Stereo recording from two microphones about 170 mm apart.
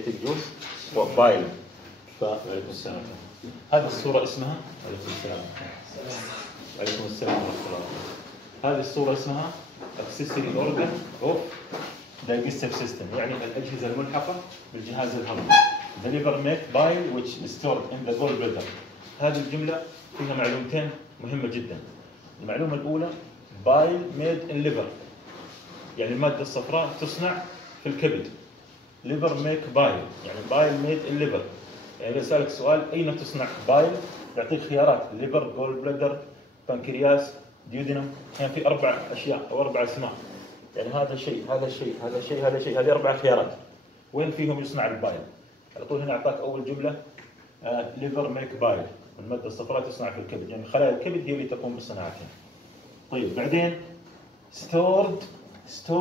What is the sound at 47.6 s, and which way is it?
A man's voice, 40° left (ahead or behind).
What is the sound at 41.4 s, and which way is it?
A man's voice, 20° left (ahead or behind).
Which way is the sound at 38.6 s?
45° left (ahead or behind).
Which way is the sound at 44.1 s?
35° left (ahead or behind).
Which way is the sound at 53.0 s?
40° left (ahead or behind).